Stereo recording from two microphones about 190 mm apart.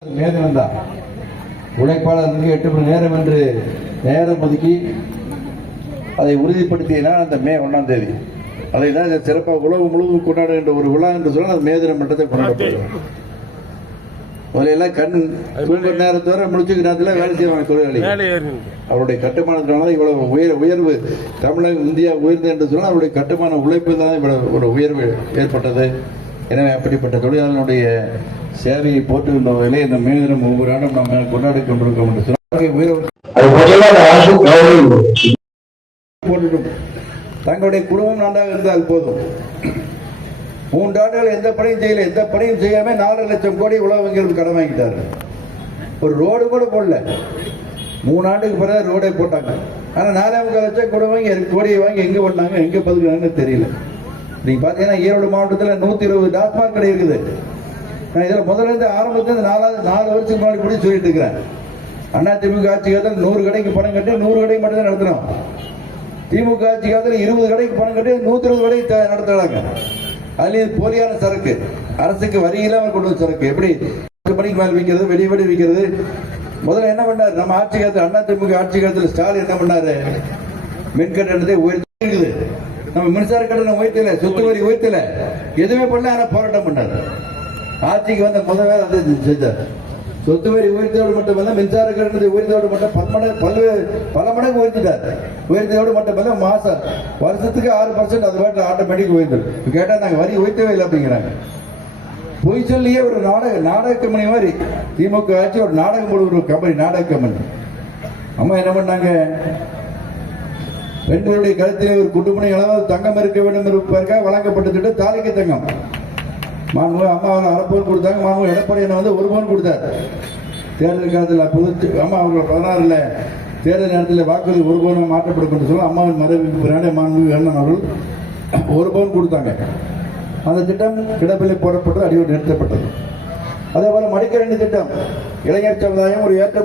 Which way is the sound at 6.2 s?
45° right (ahead or behind).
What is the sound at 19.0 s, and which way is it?
A man's voice, 55° right (ahead or behind).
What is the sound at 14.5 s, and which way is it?
A man's voice, 65° right (ahead or behind).